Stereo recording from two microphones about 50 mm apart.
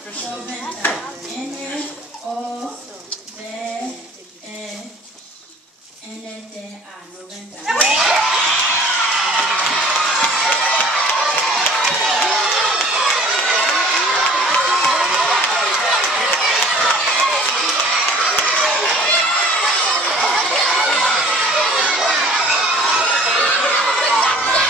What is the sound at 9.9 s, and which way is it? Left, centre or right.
Run, centre.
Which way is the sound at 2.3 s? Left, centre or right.
Centre.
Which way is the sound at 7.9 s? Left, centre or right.
Centre.